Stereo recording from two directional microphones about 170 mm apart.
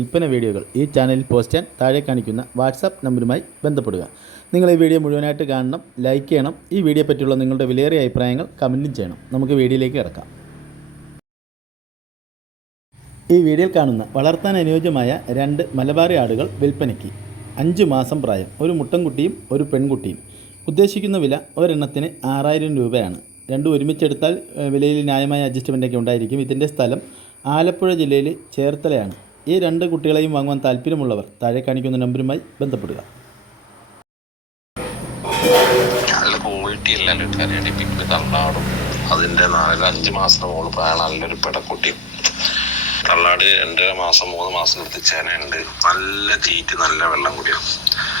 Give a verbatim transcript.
വിൽപ്പന വീഡിയോകൾ ഈ ചാനലിൽ പോസ്റ്റ് ചെയ്യാൻ താഴെ കാണിക്കുന്ന വാട്സാപ്പ് നമ്പറുമായി ബന്ധപ്പെടുക. നിങ്ങൾ ഈ വീഡിയോ മുഴുവനായിട്ട് കാണണം, ലൈക്ക് ചെയ്യണം. ഈ വീഡിയോ പറ്റിയുള്ള നിങ്ങളുടെ വിലയേറിയ അഭിപ്രായങ്ങൾ കമൻറ്റും ചെയ്യണം. നമുക്ക് വീഡിയോയിലേക്ക് കിടക്കാം. ഈ വീഡിയോയിൽ കാണുന്ന വളർത്താൻ അനുയോജ്യമായ രണ്ട് മലബാറി ആടുകൾ വിൽപ്പനയ്ക്ക്. അഞ്ച് മാസം പ്രായം, ഒരു മുട്ടൻകുട്ടിയും ഒരു പെൺകുട്ടിയും. ഉദ്ദേശിക്കുന്ന വില ഒരെണ്ണത്തിന് ആറായിരം രൂപയാണ്. രണ്ടും ഒരുമിച്ചെടുത്താൽ വിലയിൽ ന്യായമായ അഡ്ജസ്റ്റ്മെൻറ്റൊക്കെ ഉണ്ടായിരിക്കും. ഇതിൻ്റെ സ്ഥലം ആലപ്പുഴ ജില്ലയിൽ ചേർത്തലയാണ്. ഈ രണ്ട് കുട്ടികളെയും വാങ്ങുവാൻ താല്പര്യമുള്ളവർ താഴെ കാണിക്കുന്ന നമ്പറുമായി ബന്ധപ്പെടുക. നല്ല ക്വാളിറ്റി തള്ളാടും അതിൻ്റെ നാലര അഞ്ച് മാസം മോള് പ്രായം നല്ലൊരു പെടക്കുട്ടിയും. തള്ളാട് രണ്ടര മാസം മൂന്ന് മാസം എടുത്ത് ചേനയുണ്ട്. നല്ല തീറ്റ്, നല്ല വെള്ളം കൂടിയാണ്.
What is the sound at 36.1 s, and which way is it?
Speech, 30° left (ahead or behind).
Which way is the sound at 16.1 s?
40° right (ahead or behind).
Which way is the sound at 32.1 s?
35° right (ahead or behind).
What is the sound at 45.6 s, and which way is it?
Speech, 15° left (ahead or behind).